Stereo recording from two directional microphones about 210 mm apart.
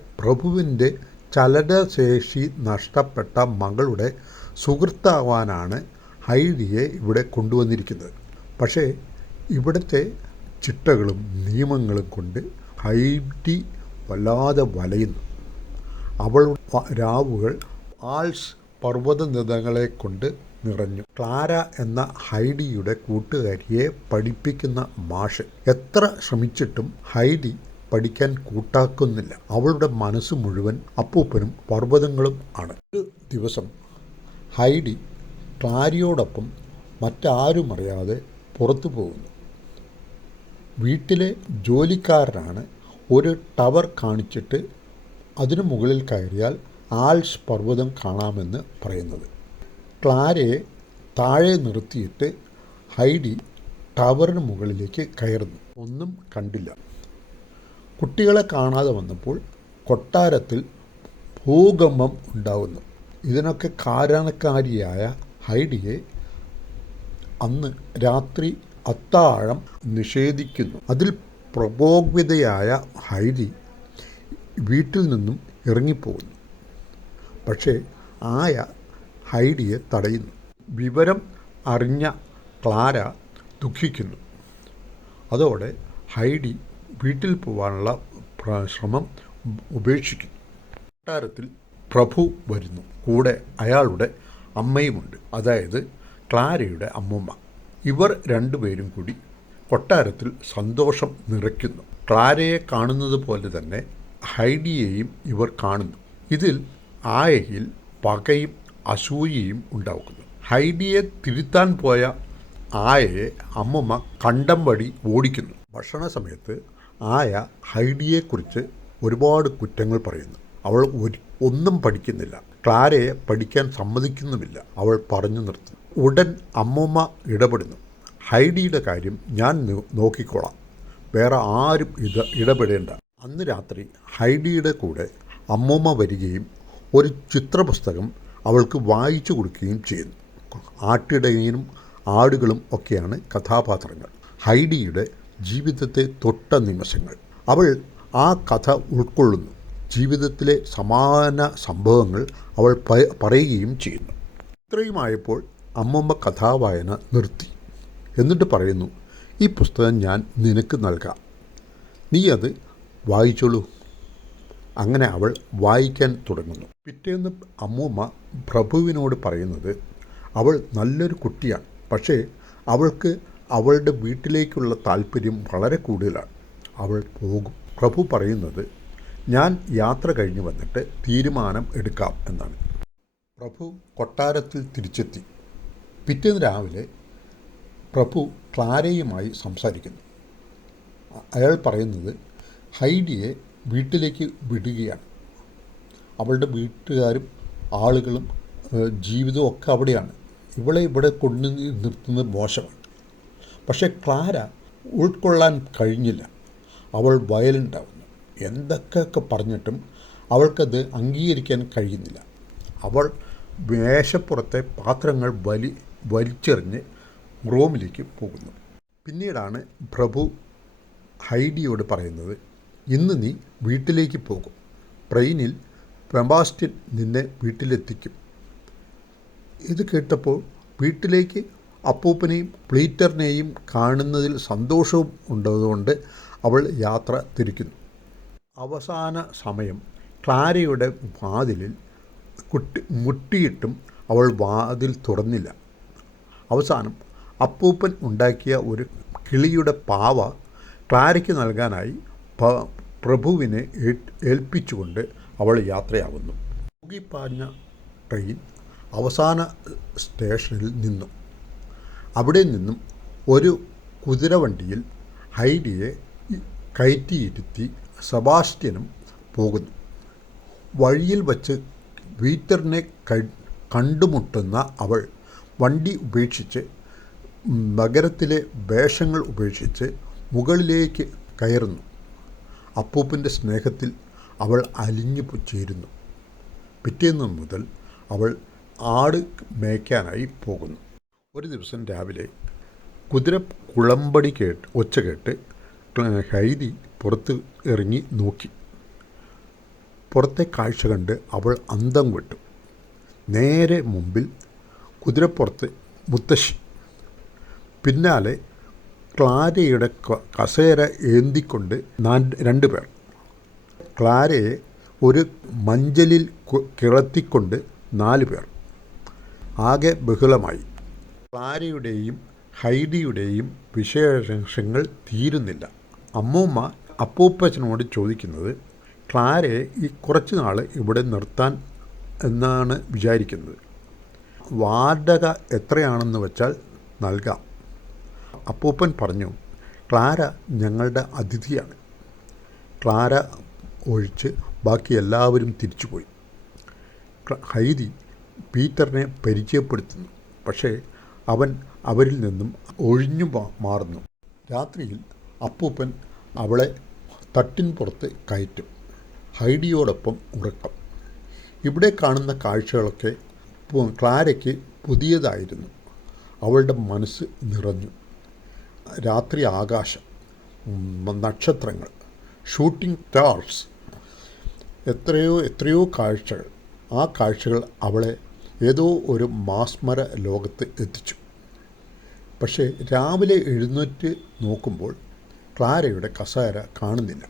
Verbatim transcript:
പ്രഭുവിൻ്റെ ചലനശേഷി നഷ്ടപ്പെട്ട മകളുടെ സുഹൃത്താവാനാണ് ഹൈഡിയെ ഇവിടെ കൊണ്ടുവന്നിരിക്കുന്നത്. പക്ഷേ ഇവിടുത്തെ ചിട്ടകളും നിയമങ്ങളും കൊണ്ട് ഹൈഡി വല്ലാതെ വലയുന്നു. അവൾ രാവുകൾ ആൾസ് പർവ്വതനിരകളെ കൊണ്ട് നിറഞ്ഞു. ക്ലാര എന്ന ഹൈഡിയുടെ കൂട്ടുകാരിയെ പഠിപ്പിക്കുന്ന മാഷ് എത്ര ശ്രമിച്ചിട്ടും ഹൈഡി പഠിക്കാൻ കൂട്ടാക്കുന്നില്ല. അവളുടെ മനസ്സ് മുഴുവൻ അപ്പൂപ്പനും പർവ്വതങ്ങളും ആണ്. ഒരു ദിവസം ഹൈഡി ക്ലാരിയോടൊപ്പം മറ്റാരും അറിയാതെ പുറത്തു പോകുന്നു. വീട്ടിലെ ജോലിക്കാരനാണ് ഒരു ടവർ കാണിച്ചിട്ട് അതിനു മുകളിൽ കയറിയാൽ ആൾസ് പർവ്വതം കാണാമെന്ന് പറയുന്നത്. ക്ലാരയെ താഴെ നിർത്തിയിട്ട് ഹൈഡി ടവറിന് മുകളിലേക്ക് കയറുന്നു. ഒന്നും കണ്ടില്ല. കുട്ടികളെ കാണാതെ വന്നപ്പോൾ കൊട്ടാരത്തിൽ ഭൂകമ്പം ഉണ്ടാകുന്നു. ഇതിനൊക്കെ കാരണക്കാരിയായ ഹൈഡിയെ അന്ന് രാത്രി അത്താഴം നിഷേധിക്കുന്നു. അതിൽ പ്രകോപിതയായ ഹൈഡി വീട്ടിൽ നിന്നും ഇറങ്ങിപ്പോകുന്നു. പക്ഷേ ആയ ഹൈഡിയെ തടയുന്നു. വിവരം അറിഞ്ഞ ക്ലാര ദുഃഖിക്കുന്നു. അതോടെ ഹൈഡി വീട്ടിൽ പോകാനുള്ള ശ്രമം ഉപേക്ഷിക്കുന്നു. കൊട്ടാരത്തിൽ പ്രഭു വരുന്നു. കൂടെ അയാളുടെ അമ്മയുമുണ്ട്, അതായത് ക്ലാരയുടെ അമ്മമ്മ. ഇവർ രണ്ടുപേരും കൂടി കൊട്ടാരത്തിൽ സന്തോഷം നിറയ്ക്കുന്നു. ക്ലാരയെ കാണുന്നത് പോലെ തന്നെ ഹൈഡിയെയും ഇവർ കാണുന്നു. ഇതിൽ ആയയിൽ പകയും അസൂയയും ഉണ്ടാക്കുന്നു. ഹൈഡിയെ തിരുത്താൻ പോയ ആയയെ അമ്മമ്മ കണ്ടം വഴി ഓടിക്കുന്നു. ഭക്ഷണ സമയത്ത് ആയ ഹൈഡിയെക്കുറിച്ച് ഒരുപാട് കുറ്റങ്ങൾ പറയുന്നു. അവൾ ഒരു ഒന്നും പഠിക്കുന്നില്ല. ക്ലാരയെ പഠിക്കാൻ സമ്മതിക്കുന്നുമില്ല. അവൾ പറഞ്ഞു നിർത്തുന്നു. ഉടൻ അമ്മമ്മ ഇടപെടുന്നു. ഹൈഡിയുടെ കാര്യം ഞാൻ നോക്കിക്കോളാം, വേറെ ആരും ഇത് ഇടപെടേണ്ട. അന്ന് രാത്രി ഹൈഡിയുടെ കൂടെ അമ്മമ്മ വരികയും ഒരു ചിത്രപുസ്തകം അവൾക്ക് വായിച്ചു കൊടുക്കുകയും ചെയ്യുന്നു. ആട്ടിടയനും ആടുകളും ഒക്കെയാണ് കഥാപാത്രങ്ങൾ. ഹൈഡിയുടെ ജീവിതത്തെ തൊട്ട നിമിഷങ്ങൾ. അവൾ ആ കഥ ഉൾക്കൊള്ളുന്നു. ജീവിതത്തിലെ സമാന സംഭവങ്ങൾ അവൾ പറയുകയും ചെയ്യുന്നു. ഇത്രയുമായപ്പോൾ അമ്മമ്മ കഥാവായന നിർത്തി. എന്നിട്ട് പറയുന്നു, ഈ പുസ്തകം ഞാൻ നിനക്ക് നൽകാം, നീ അത് വായിച്ചോളൂ. അങ്ങനെ അവൾ വായിക്കാൻ തുടങ്ങുന്നു. പിറ്റേന്ന് അമ്മൂമ്മ പ്രഭുവിനോട് പറയുന്നത്, അവൾ നല്ലൊരു കുട്ടിയാണ്, പക്ഷേ അവൾക്ക് അവളുടെ വീട്ടിലേക്കുള്ള താല്പര്യം വളരെ കൂടുതലാണ്, അവൾ പോകും. പ്രഭു പറയുന്നത്, ഞാൻ യാത്ര കഴിഞ്ഞ് വന്നിട്ട് തീരുമാനം എടുക്കാം എന്നാണ്. പ്രഭു കൊട്ടാരത്തിൽ തിരിച്ചെത്തി. പിറ്റേന്ന് രാവിലെ പ്രഭു ക്ലാരയുമായി സംസാരിക്കുന്നു. അയാൾ പറയുന്നത്, ഹൈഡിയെ വീട്ടിലേക്ക് വിടുകയാണ്. അവളുടെ വീട്ടുകാരും ആളുകളും ജീവിതവും ഒക്കെ അവിടെയാണ്. ഇവളെ ഇവിടെ കൊണ്ട് നിർത്തുന്നത് മോശമാണ്. പക്ഷേ ക്ലാര ഉൾക്കൊള്ളാൻ കഴിഞ്ഞില്ല. അവൾ വയലൻ്റാവുന്നു. എന്തൊക്കെയൊക്കെ പറഞ്ഞിട്ടും അവൾക്കത് അംഗീകരിക്കാൻ കഴിയുന്നില്ല. അവൾ മേശപ്പുറത്തെ പാത്രങ്ങൾ വലി വലിച്ചെറിഞ്ഞ് റൂമിലേക്ക് പോകുന്നു. പിന്നീടാണ് പ്രഭു ഹൈഡിയോട് പറയുന്നത്, ഇന്ന് നീ വീട്ടിലേക്ക് പോകും. ട്രെയിനിൽ സെബാസ്റ്റ്യൻ നിന്നെ വീട്ടിലെത്തിക്കും. ഇത് കേട്ടപ്പോൾ വീട്ടിലേക്ക് അപ്പൂപ്പനെയും പ്ലീറ്ററിനെയും കാണുന്നതിൽ സന്തോഷവും ഉള്ളതുകൊണ്ട് അവൾ യാത്ര തിരിക്കുന്നു. അവസാന സമയം ക്ലാരയുടെ വാതിലിൽ കുട്ടി മുട്ടിയിട്ടും അവൾ വാതിൽ തുറന്നില്ല. അവസാനം അപ്പൂപ്പൻ ഉണ്ടാക്കിയ ഒരു കിളിയുടെ പാവ ക്ലാരയ്ക്ക് നൽകാനായി പ്രഭുവിനെ ഏൽപ്പിച്ചുകൊണ്ട് അവൾ യാത്രയാവുന്നു. മുങ്ങിപ്പാഞ്ഞ ട്രെയിൻ അവസാന സ്റ്റേഷനിൽ നിന്നു. അവിടെ നിന്നും ഒരു കുതിരവണ്ടിയിൽ ഹൈഡിയെ കയറ്റിയിരുത്തി സെബാസ്റ്റ്യനും പോകുന്നു. വഴിയിൽ വച്ച് പീറ്ററിനെ കണ്ടുമുട്ടുന്ന അവൾ വണ്ടി ഉപേക്ഷിച്ച് നഗരത്തിലെ വേഷങ്ങൾ ഉപേക്ഷിച്ച് മുകളിലേക്ക് കയറുന്നു. അപ്പൂപ്പൻ്റെ സ്നേഹത്തിൽ അവൾ അലിഞ്ഞു ചേരുന്നു. പിറ്റേന്ന് മുതൽ അവൾ ആട് മേയ്ക്കാനായി പോകുന്നു. ഒരു ദിവസം രാവിലെ കുതിര കുളമ്പടി കേട്ട് ഒച്ച കേട്ട് ഹൈഡി പുറത്ത് ഇറങ്ങി നോക്കി. പുറത്തെ കാഴ്ച കണ്ട് അവൾ അന്തം വിട്ടു. നേരെ മുമ്പിൽ കുതിരപ്പുറത്ത് മുത്തശ്ശി, പിന്നാലെ ക്ലാരയുടെ കസേര ഏന്തിക്കൊണ്ട് രണ്ട് പേർ. ക്ലാരയെ ഒരു മഞ്ചലിൽ കിളത്തിക്കൊണ്ട് നാല് പേർ. ആകെ ബഹുളമായി. ക്ലാരയുടെയും ഹൈഡിയുടെയും വിശേഷങ്ങൾ തീരുന്നില്ല. അമ്മൂമ്മ അപ്പൂപ്പച്ചനോട് ചോദിക്കുന്നത്, ക്ലാരയെ ഈ കുറച്ച് നാൾ ഇവിടെ നിർത്താൻ എന്നാണ് വിചാരിക്കുന്നത്. വാടക എത്രയാണെന്ന് വെച്ചാൽ നൽകാം. അപ്പൂപ്പൻ പറഞ്ഞു, ക്ലാര ഞങ്ങളുടെ അതിഥിയാണ്. ക്ലാര ഒഴിച്ച് ബാക്കി എല്ലാവരും തിരിച്ചുപോയി. ഹൈഡി പീറ്ററിനെ പരിചയപ്പെടുത്തുന്നു. പക്ഷേ അവൻ അവരിൽ നിന്നും ഒഴിഞ്ഞു മാറുന്നു. രാത്രിയിൽ അപ്പൂപ്പൻ അവളെ തട്ടിൻ പുറത്ത് കയറ്റും. ഹൈഡിയോടൊപ്പം ഉറക്കം. ഇവിടെ കാണുന്ന കാഴ്ചകളൊക്കെ ക്ലാരയ്ക്ക് പുതിയതായിരുന്നു. അവളുടെ മനസ്സ് നിറഞ്ഞു. രാത്രി ആകാശം, നക്ഷത്രങ്ങൾ, ഷൂട്ടിംഗ് സ്റ്റാർസ്, എത്രയോ എത്രയോ കാഴ്ചകൾ. ആ കാഴ്ചകൾ അവളെ ഏതോ ഒരു മാസ്മര ലോകത്ത് എത്തിച്ചു. പക്ഷേ രാവിലെ എഴുന്നേറ്റ് നോക്കുമ്പോൾ ക്ലാരയുടെ കസേര കാണുന്നില്ല.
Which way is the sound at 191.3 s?
20° left (ahead or behind).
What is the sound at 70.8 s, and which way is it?
Speech, 15° left (ahead or behind).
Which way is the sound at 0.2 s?
20° left (ahead or behind).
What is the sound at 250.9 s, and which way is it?
Speech, 10° left (ahead or behind).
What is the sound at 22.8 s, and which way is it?
Speech, 15° left (ahead or behind).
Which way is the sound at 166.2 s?
10° right (ahead or behind).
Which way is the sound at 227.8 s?
15° left (ahead or behind).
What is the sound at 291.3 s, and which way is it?
Speech, 5° left (ahead or behind).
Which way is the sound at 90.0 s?
10° right (ahead or behind).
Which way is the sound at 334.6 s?
10° left (ahead or behind).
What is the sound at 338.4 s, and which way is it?
Speech, 10° left (ahead or behind).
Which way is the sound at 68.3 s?
20° left (ahead or behind).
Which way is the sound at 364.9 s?
20° left (ahead or behind).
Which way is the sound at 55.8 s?
5° left (ahead or behind).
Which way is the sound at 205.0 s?
30° left (ahead or behind).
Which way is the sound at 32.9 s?
30° left (ahead or behind).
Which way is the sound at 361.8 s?
20° left (ahead or behind).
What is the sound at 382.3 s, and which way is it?
Speech, 20° left (ahead or behind).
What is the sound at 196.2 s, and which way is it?
Speech, 25° left (ahead or behind).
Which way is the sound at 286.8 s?
15° left (ahead or behind).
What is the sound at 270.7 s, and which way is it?
A man's voice, 15° left (ahead or behind).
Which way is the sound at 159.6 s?
25° left (ahead or behind).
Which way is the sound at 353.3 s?
20° right (ahead or behind).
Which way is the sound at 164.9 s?
20° left (ahead or behind).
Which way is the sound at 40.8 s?
25° left (ahead or behind).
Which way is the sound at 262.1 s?
15° left (ahead or behind).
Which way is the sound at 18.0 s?
Centre (ahead or behind).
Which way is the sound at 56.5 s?
15° right (ahead or behind).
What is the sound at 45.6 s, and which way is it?
Speech, 25° left (ahead or behind).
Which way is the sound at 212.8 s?
15° left (ahead or behind).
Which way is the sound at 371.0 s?
20° left (ahead or behind).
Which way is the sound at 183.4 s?
15° left (ahead or behind).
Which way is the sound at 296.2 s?
10° left (ahead or behind).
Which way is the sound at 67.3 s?
20° left (ahead or behind).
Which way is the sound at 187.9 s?
20° left (ahead or behind).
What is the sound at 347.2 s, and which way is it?
Speech, 10° left (ahead or behind).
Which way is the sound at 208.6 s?
30° left (ahead or behind).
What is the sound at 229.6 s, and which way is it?
A man's voice, 20° left (ahead or behind).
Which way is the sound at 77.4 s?
15° left (ahead or behind).